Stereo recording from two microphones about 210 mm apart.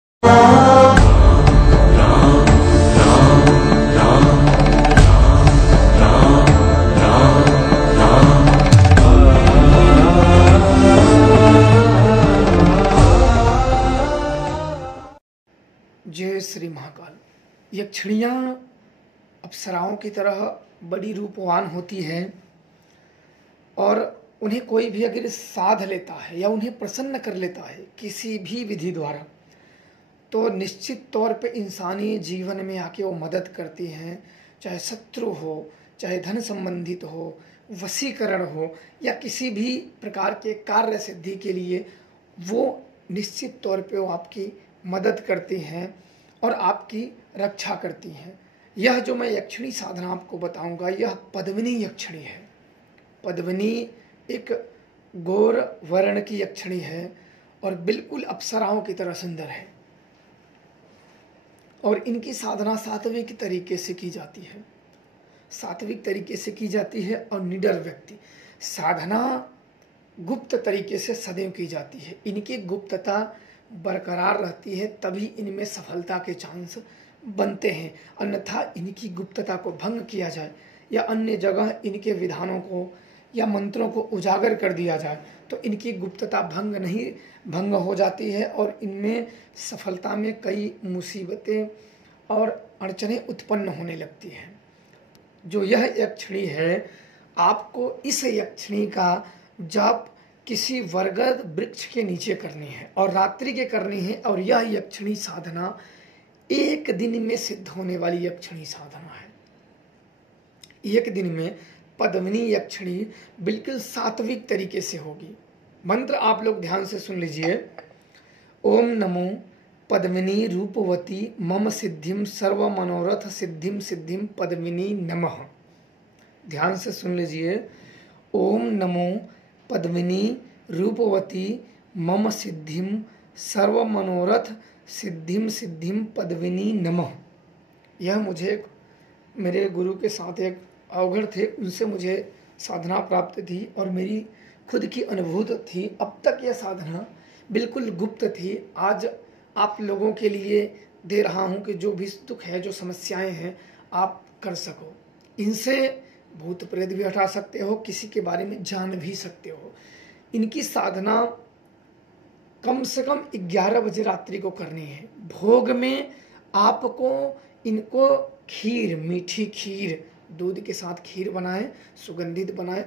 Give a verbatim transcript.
जय श्री महाकाल। यक्षिणियाँ अप्सराओं की तरह बड़ी रूपवान होती हैं और उन्हें कोई भी अगर साध लेता है या उन्हें प्रसन्न कर लेता है किसी भी विधि द्वारा, तो निश्चित तौर पे इंसानी जीवन में आके वो मदद करती हैं। चाहे शत्रु हो, चाहे धन संबंधित हो, वशीकरण हो या किसी भी प्रकार के कार्य सिद्धि के लिए वो निश्चित तौर पे वो आपकी मदद करती हैं और आपकी रक्षा करती हैं। यह जो मैं यक्षिणी साधना आपको बताऊंगा, यह पद्मिनी यक्षिणी है। पद्मिनी एक गौर वर्ण की यक्षिणी है और बिल्कुल अप्सराओं की तरह सुंदर है और इनकी साधना सात्विक तरीके से की जाती है। सात्विक तरीके से की जाती है और निडर व्यक्ति, साधना गुप्त तरीके से सदैव की जाती है। इनकी गुप्तता बरकरार रहती है, तभी इनमें सफलता के चांस बनते हैं। अन्यथा इनकी गुप्तता को भंग किया जाए या अन्य जगह इनके विधानों को या मंत्रों को उजागर कर दिया जाए तो इनकी गुप्तता भंग नहीं भंग हो जाती है और इनमें सफलता में कई मुसीबतें और अड़चनें उत्पन्न होने लगती हैं। जो यह यक्षिणी है, आपको इस यक्षिणी का जाप किसी वरगद वृक्ष के नीचे करनी है और रात्रि के करनी है। और यह यक्षिणी साधना एक दिन में सिद्ध होने वाली यक्षिणी साधना है। एक दिन में पद्मिनी यक्षिणी बिल्कुल सात्विक तरीके से होगी। मंत्र आप लोग ध्यान से सुन लीजिए। ओम नमो पद्मिनी रूपवती मम सिद्धिम सर्व मनोरथ सिद्धिम सिद्धिम पद्मिनी नमः। ध्यान से सुन लीजिए। ओम नमो पद्मिनी रूपवती मम सिद्धिम सर्व मनोरथ सिद्धिम सिद्धिम पद्मिनी नमः। यह मुझे मेरे गुरु के साथ एक अवघड़ थे, उनसे मुझे साधना प्राप्त थी और मेरी खुद की अनुभूति थी। अब तक यह साधना बिल्कुल गुप्त थी। आज आप लोगों के लिए दे रहा हूँ कि जो भी दुख है, जो समस्याएं हैं, आप कर सको। इनसे भूत प्रेत भी हटा सकते हो, किसी के बारे में जान भी सकते हो। इनकी साधना कम से कम ग्यारह बजे रात्रि को करनी है। भोग में आपको इनको खीर, मीठी खीर, दूध के साथ खीर बनाएं, सुगंधित बनाएं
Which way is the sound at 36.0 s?
30° left (ahead or behind).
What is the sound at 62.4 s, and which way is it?
Speech, 30° left (ahead or behind).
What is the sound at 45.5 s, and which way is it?
Speech, 25° left (ahead or behind).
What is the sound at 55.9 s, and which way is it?
Speech, 30° left (ahead or behind).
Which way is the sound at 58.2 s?
30° left (ahead or behind).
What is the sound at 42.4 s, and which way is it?
Speech, 35° left (ahead or behind).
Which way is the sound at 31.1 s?
25° left (ahead or behind).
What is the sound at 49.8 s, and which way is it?
Speech, 30° left (ahead or behind).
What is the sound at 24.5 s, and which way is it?
Speech, 25° left (ahead or behind).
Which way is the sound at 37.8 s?
40° left (ahead or behind).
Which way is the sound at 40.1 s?
30° left (ahead or behind).